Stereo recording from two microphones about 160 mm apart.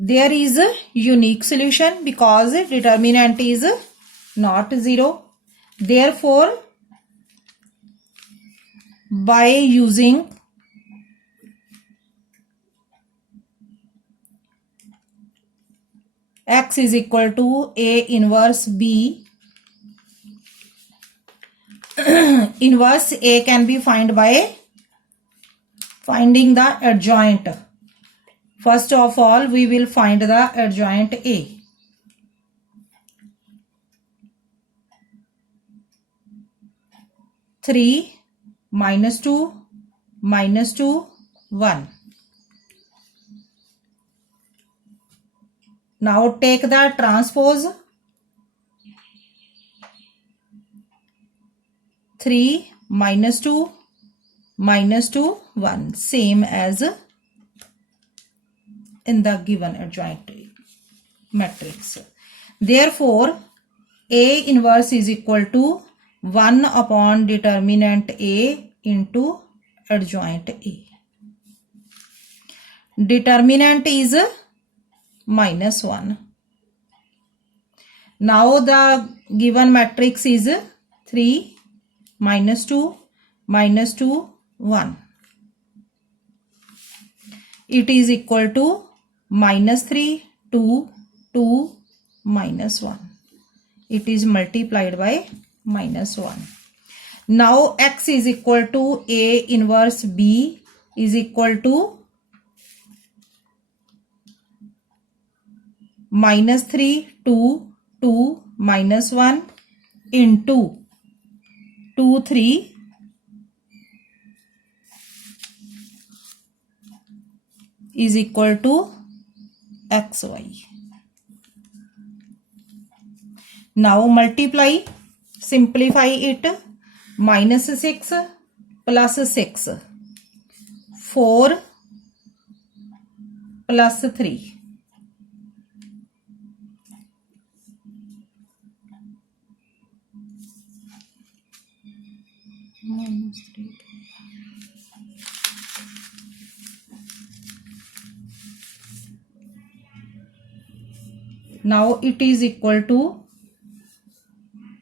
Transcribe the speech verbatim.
there is a unique solution because determinant is not zero. Therefore, by using x is equal to A inverse B, inverse A can be found by finding the adjoint. First of all, we will find the adjoint A. three minus two minus two, one. Now take the transpose. three minus two minus two, one. Same as in the given adjoint matrix. Therefore, A inverse is equal to one upon determinant A into adjoint A. Determinant is minus one. Now the given matrix is three minus two minus two, one. It is equal to minus three, two, two, minus one. It is multiplied by minus one. Now x is equal to A inverse B is equal to minus three, two, two, minus one into two, three, is equal to xy. Now multiply, simplify it. Minus six plus six, four plus three, minus three, now it is equal to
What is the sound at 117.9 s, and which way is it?
Speech, 50° left (ahead or behind).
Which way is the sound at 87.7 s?
60° left (ahead or behind).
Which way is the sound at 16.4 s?
50° left (ahead or behind).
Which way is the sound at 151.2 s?
60° left (ahead or behind).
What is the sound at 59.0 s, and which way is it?
A woman's voice, 60° left (ahead or behind).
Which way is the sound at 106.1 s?
60° left (ahead or behind).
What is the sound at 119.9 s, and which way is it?
Speech, 50° left (ahead or behind).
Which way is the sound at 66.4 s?
60° left (ahead or behind).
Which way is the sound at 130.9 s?
60° left (ahead or behind).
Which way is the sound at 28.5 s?
60° left (ahead or behind).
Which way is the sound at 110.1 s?
45° left (ahead or behind).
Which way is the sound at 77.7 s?
65° left (ahead or behind).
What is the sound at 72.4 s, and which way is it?
A woman's voice, 60° left (ahead or behind).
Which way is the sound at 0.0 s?
60° left (ahead or behind).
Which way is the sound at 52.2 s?
60° left (ahead or behind).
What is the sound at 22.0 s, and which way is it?
Stir, 55° left (ahead or behind).